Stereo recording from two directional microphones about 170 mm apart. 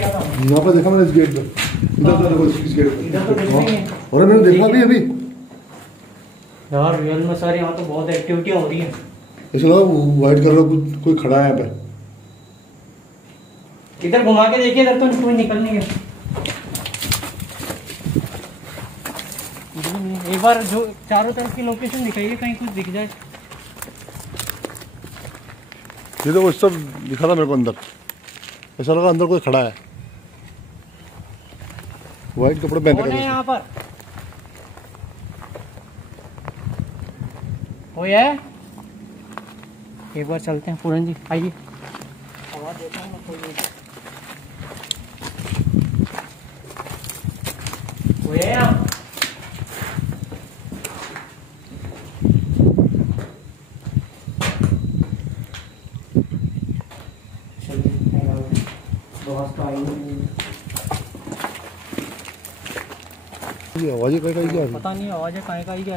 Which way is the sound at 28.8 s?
60° left (ahead or behind).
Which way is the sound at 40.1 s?
55° left (ahead or behind).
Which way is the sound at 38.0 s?
55° left (ahead or behind).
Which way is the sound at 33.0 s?
35° left (ahead or behind).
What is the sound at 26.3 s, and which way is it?
Speech, 25° left (ahead or behind).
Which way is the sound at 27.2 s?
40° left (ahead or behind).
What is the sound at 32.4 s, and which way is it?
Speech, 50° left (ahead or behind).